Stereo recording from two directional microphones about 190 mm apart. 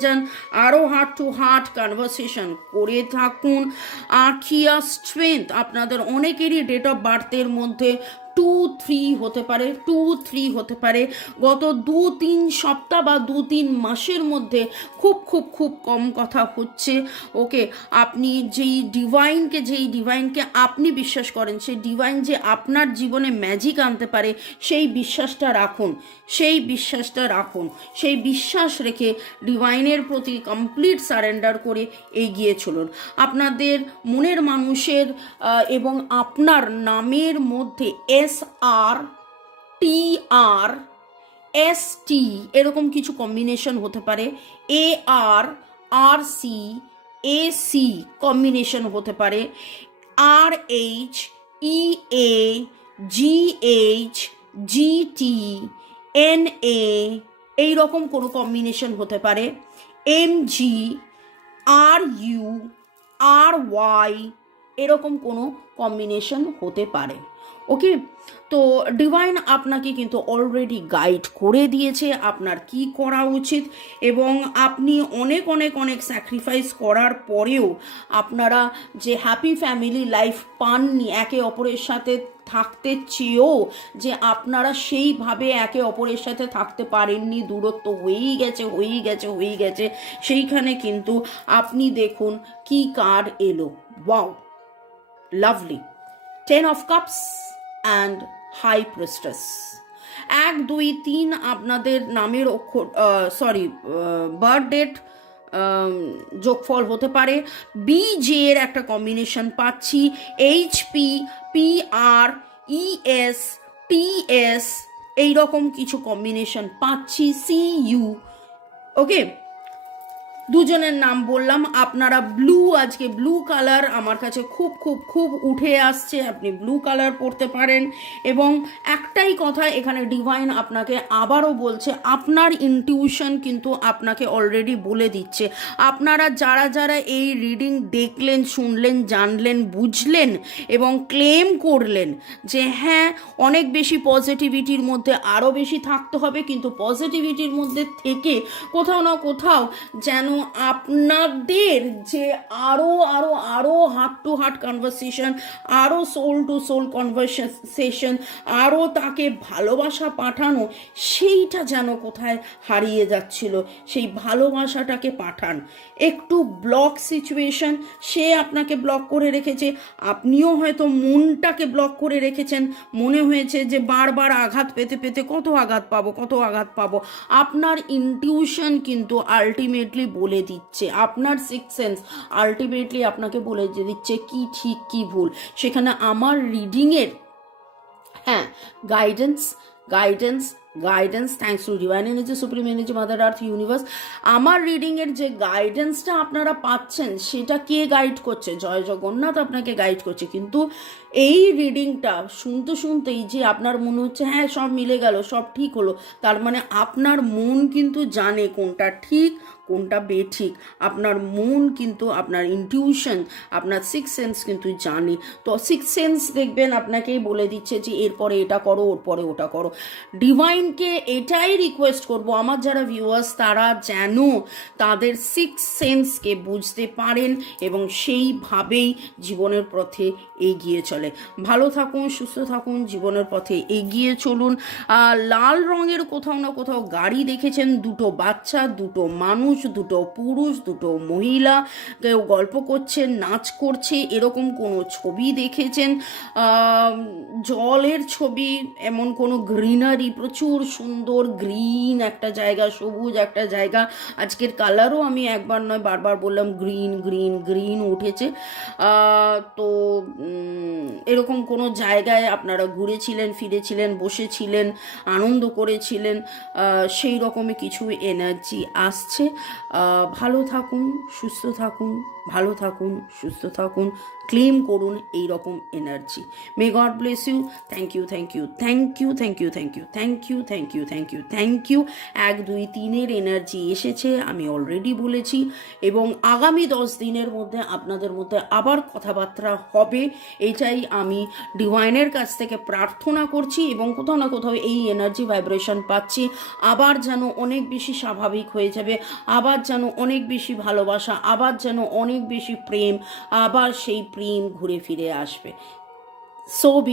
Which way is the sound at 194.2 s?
50° right (ahead or behind).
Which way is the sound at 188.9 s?
30° right (ahead or behind).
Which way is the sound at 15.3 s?
60° right (ahead or behind).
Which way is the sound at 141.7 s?
55° right (ahead or behind).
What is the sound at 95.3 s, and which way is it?
Speech, 40° right (ahead or behind).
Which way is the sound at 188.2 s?
30° right (ahead or behind).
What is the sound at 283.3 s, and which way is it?
A woman's voice, 45° right (ahead or behind).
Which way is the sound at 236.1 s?
55° right (ahead or behind).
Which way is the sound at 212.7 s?
45° right (ahead or behind).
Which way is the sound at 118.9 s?
45° right (ahead or behind).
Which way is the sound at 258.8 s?
45° right (ahead or behind).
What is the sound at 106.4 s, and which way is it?
Speech, 35° right (ahead or behind).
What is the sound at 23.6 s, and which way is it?
A woman's voice, 55° right (ahead or behind).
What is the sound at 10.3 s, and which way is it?
Speech, 50° right (ahead or behind).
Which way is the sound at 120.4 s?
40° right (ahead or behind).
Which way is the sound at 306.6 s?
30° right (ahead or behind).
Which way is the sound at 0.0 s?
50° right (ahead or behind).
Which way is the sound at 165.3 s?
40° right (ahead or behind).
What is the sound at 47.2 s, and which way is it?
A woman's voice, 35° right (ahead or behind).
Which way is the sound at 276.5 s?
50° right (ahead or behind).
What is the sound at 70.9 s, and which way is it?
A woman's voice, 25° right (ahead or behind).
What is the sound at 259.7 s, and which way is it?
Speech, 45° right (ahead or behind).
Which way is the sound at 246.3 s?
40° right (ahead or behind).